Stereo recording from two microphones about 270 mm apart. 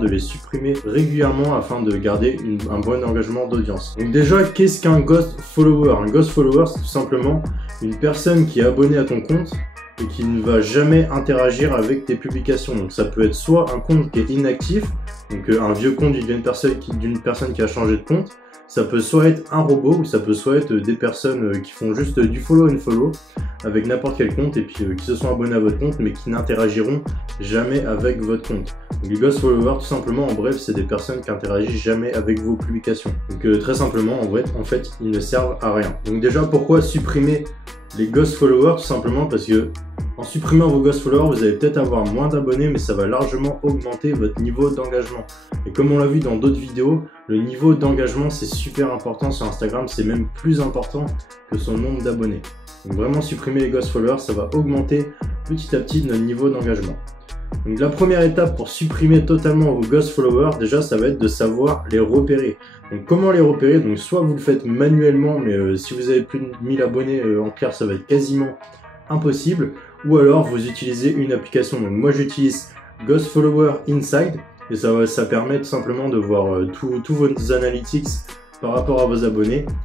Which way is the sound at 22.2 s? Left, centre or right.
Centre.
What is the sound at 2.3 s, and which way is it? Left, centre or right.
Speech, centre.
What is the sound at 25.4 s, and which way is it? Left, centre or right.
Speech, centre.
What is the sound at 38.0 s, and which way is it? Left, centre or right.
Speech, centre.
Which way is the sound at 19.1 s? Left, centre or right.
Centre.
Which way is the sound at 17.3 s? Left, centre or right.
Centre.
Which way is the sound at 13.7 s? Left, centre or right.
Centre.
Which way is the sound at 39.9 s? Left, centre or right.
Centre.